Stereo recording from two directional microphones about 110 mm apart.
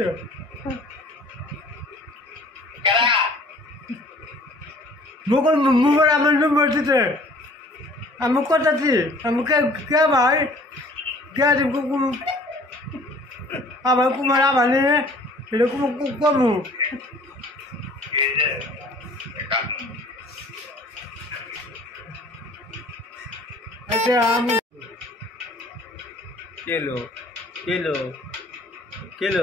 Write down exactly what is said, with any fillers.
Bukan bukan apa nomor itu. Kamu kota sih, kamu ke ke apa? Ke ada kuku. Apa kuku mana apa ni? Ini kuku kuku kamu. Ada kamu. Kilo, kilo, kilo.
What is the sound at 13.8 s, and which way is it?
A man's voice, 40° right (ahead or behind).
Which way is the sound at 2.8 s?
50° right (ahead or behind).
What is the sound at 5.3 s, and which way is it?
A man's voice, 45° right (ahead or behind).